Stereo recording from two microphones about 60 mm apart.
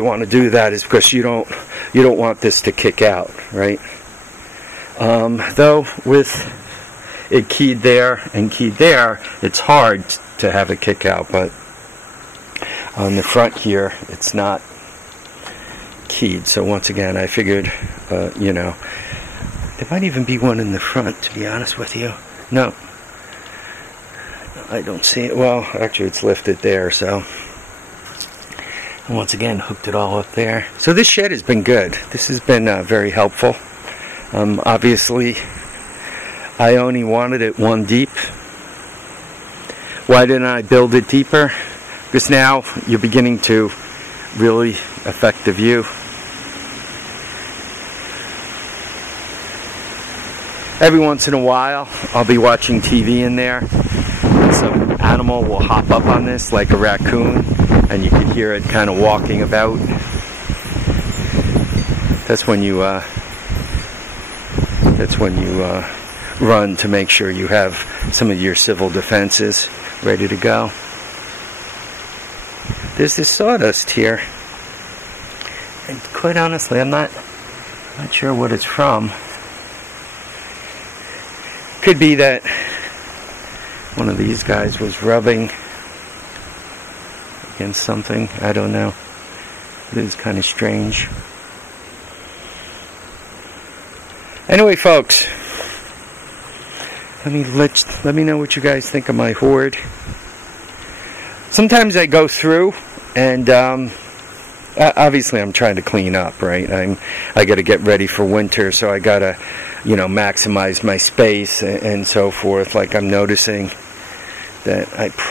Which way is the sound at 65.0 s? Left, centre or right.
Right.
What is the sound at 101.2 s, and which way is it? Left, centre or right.
Speech, right.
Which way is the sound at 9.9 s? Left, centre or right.
Right.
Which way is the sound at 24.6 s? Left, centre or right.
Right.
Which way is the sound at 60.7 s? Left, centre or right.
Right.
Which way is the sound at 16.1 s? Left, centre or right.
Right.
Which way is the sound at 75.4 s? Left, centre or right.
Right.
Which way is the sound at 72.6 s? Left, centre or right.
Right.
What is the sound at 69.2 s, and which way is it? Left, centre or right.
Speech, right.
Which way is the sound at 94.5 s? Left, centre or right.
Right.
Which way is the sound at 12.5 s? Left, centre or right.
Right.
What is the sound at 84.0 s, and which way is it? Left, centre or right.
Speech, right.